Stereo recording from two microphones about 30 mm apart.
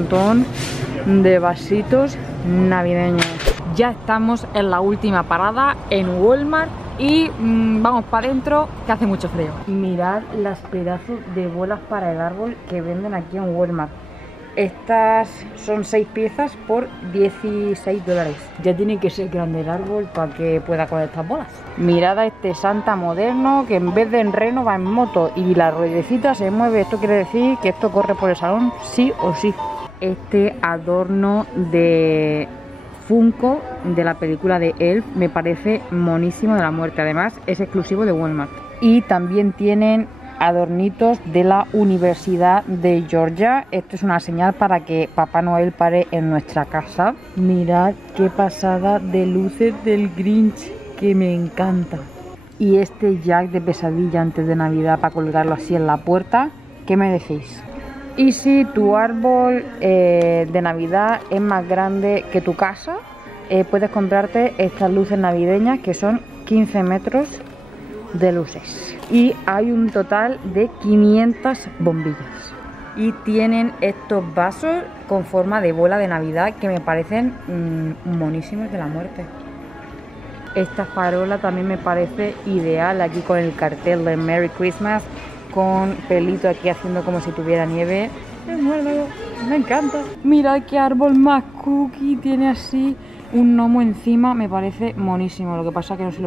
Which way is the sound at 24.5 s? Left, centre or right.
Right.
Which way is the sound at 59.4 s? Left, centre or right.
Right.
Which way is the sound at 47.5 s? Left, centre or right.
Right.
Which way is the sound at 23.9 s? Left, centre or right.
Right.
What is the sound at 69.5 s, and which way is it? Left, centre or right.
Music, right.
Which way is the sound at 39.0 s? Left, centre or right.
Right.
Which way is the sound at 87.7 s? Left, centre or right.
Right.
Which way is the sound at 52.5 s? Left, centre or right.
Right.